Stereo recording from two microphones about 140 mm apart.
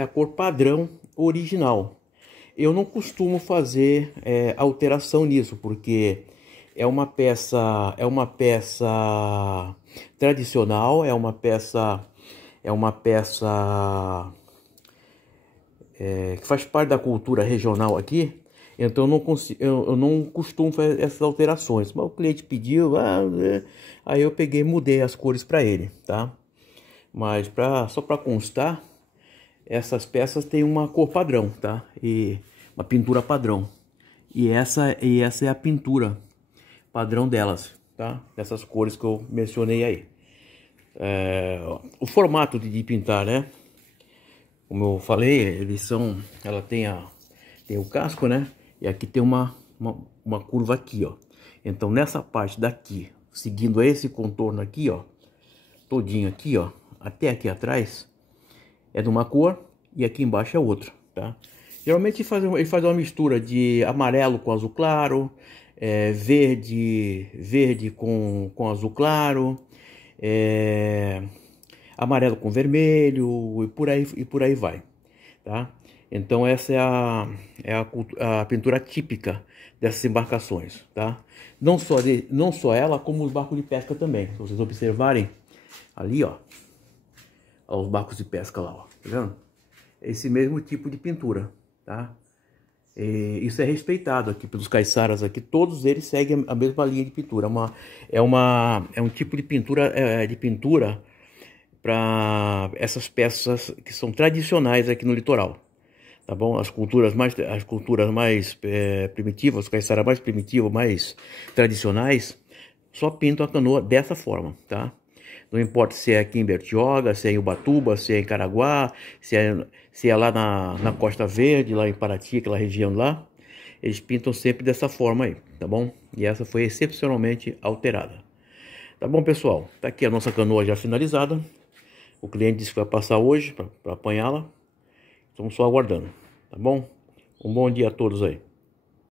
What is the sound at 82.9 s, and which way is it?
Speech, 35° left (ahead or behind).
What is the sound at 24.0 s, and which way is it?
Speech, 35° left (ahead or behind).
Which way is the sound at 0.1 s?
15° left (ahead or behind).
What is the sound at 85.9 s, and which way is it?
Speech, 20° left (ahead or behind).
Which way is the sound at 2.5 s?
10° left (ahead or behind).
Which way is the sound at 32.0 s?
35° left (ahead or behind).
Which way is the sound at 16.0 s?
15° left (ahead or behind).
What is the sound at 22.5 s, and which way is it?
Speech, 35° left (ahead or behind).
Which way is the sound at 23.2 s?
35° left (ahead or behind).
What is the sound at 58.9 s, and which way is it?
Speech, 5° left (ahead or behind).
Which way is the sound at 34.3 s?
35° left (ahead or behind).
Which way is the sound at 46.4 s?
5° left (ahead or behind).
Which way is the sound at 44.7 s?
10° left (ahead or behind).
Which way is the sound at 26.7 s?
5° left (ahead or behind).